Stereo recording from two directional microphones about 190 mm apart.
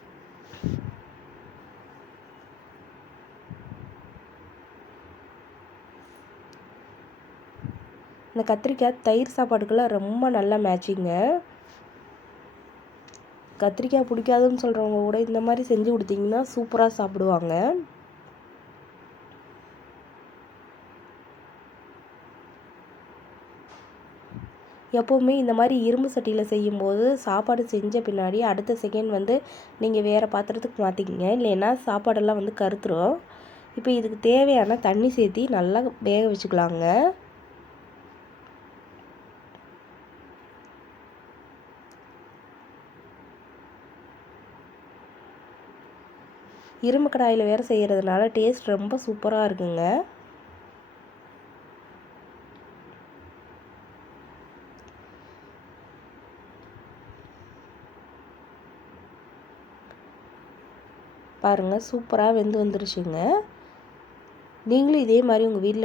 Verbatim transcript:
இந்த கத்திரிக்காய் தயிர் சாப்பாட்டுக்கெல்லாம் ரொம்ப நல்ல மேட்சிங்க. கத்திரிக்காய் பிடிக்காதுன்னு சொல்கிறவங்க கூட இந்த மாதிரி செஞ்சு கொடுத்தீங்கன்னா சூப்பராக சாப்பிடுவாங்க. எப்போவுமே இந்த மாதிரி இரும்பு சட்டியில் செய்யும்போது சாப்பாடு செஞ்ச பின்னாடி அடுத்த செகண்ட் வந்து நீங்கள் வேறு பாத்திரத்துக்கு மாற்றிக்கிங்க, இல்லைன்னா சாப்பாடெல்லாம் வந்து கருத்துரும். இப்போ இதுக்கு தேவையான தண்ணி சேர்த்தி நல்லா வேக வச்சுக்கலாங்க. இரும்பு கடாயில் வேறு செய்கிறதுனால டேஸ்ட் ரொம்ப சூப்பராக இருக்குங்க. பாருங்கள், சூப்பராக வெந்து வந்துருச்சுங்க. நீங்களும் இதே மாதிரி உங்கள் வீட்டில்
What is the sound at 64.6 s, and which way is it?
Speech, 20° left (ahead or behind).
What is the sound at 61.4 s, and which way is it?
Speech, 20° left (ahead or behind).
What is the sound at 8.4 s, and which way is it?
Speech, 15° left (ahead or behind).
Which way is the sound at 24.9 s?
15° left (ahead or behind).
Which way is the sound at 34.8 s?
25° left (ahead or behind).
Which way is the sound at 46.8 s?
15° left (ahead or behind).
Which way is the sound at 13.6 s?
25° left (ahead or behind).